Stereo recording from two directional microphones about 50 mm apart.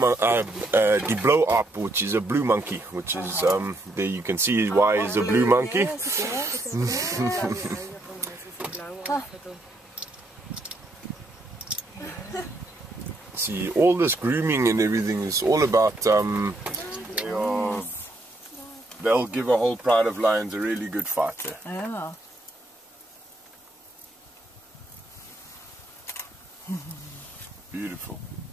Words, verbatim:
Uh, uh, the blow up, which is a blue monkey, which is um, there you can see why it's a blue monkey. Yes, yes. See, all this grooming and everything is all about um, they are, they'll give a whole pride of lions a really good fighter. Yeah. Beautiful.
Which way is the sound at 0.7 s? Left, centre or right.
Right.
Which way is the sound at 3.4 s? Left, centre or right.
Right.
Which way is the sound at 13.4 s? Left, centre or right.
Right.